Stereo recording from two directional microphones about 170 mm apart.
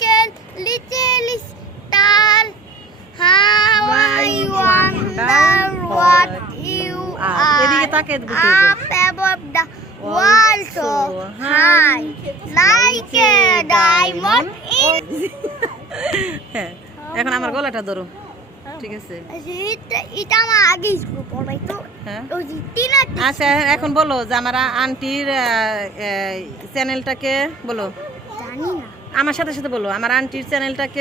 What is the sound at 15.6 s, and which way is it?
Whimper, 5° right (ahead or behind).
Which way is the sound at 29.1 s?
5° left (ahead or behind).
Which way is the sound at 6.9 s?
5° right (ahead or behind).